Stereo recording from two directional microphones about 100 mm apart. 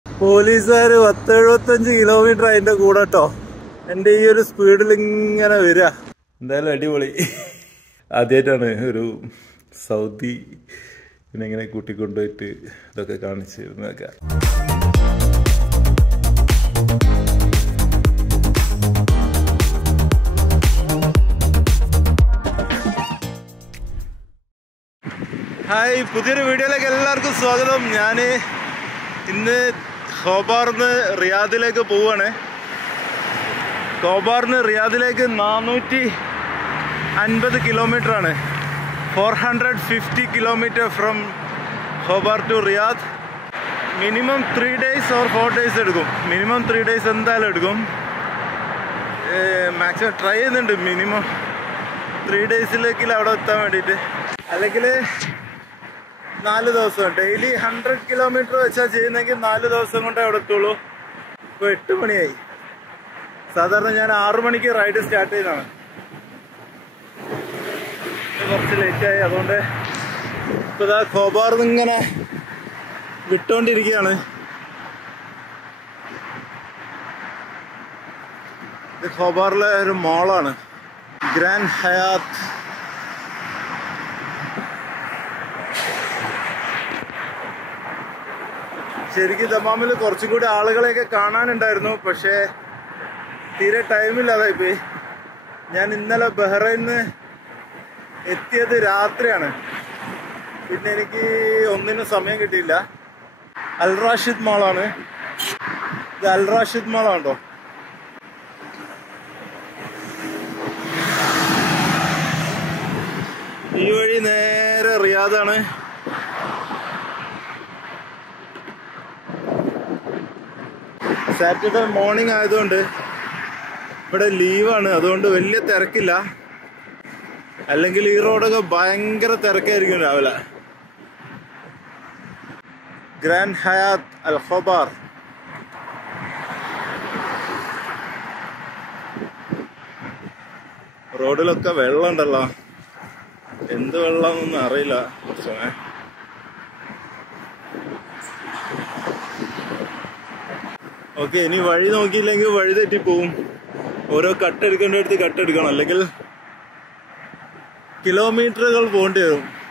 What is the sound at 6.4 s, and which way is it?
A man's voice, 30° left (ahead or behind).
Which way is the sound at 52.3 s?
25° right (ahead or behind).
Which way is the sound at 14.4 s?
Centre (ahead or behind).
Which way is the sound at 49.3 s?
20° right (ahead or behind).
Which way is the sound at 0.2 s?
30° left (ahead or behind).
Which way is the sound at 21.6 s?
Centre (ahead or behind).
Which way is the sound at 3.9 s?
30° left (ahead or behind).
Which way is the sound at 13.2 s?
30° left (ahead or behind).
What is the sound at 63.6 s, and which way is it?
Speech, 35° right (ahead or behind).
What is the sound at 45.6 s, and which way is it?
Speech, 20° right (ahead or behind).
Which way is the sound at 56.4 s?
45° right (ahead or behind).